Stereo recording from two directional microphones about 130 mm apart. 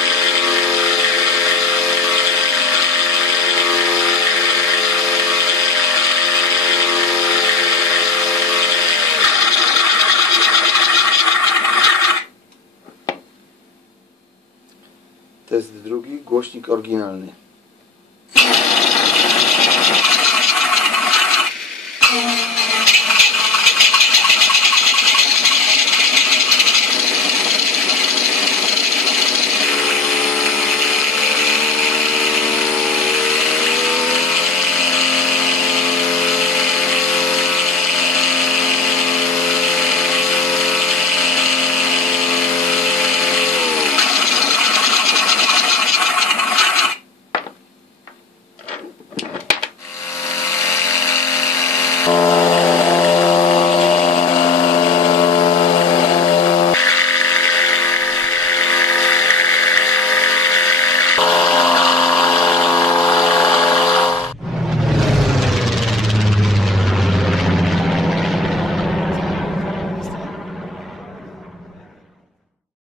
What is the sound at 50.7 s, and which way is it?
Tools, 20° left (ahead or behind).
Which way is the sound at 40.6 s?
Centre (ahead or behind).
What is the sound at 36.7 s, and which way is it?
Tools, centre (ahead or behind).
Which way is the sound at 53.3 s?
45° left (ahead or behind).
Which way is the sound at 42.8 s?
Centre (ahead or behind).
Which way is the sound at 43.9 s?
Centre (ahead or behind).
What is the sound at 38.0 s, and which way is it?
Power tool, centre (ahead or behind).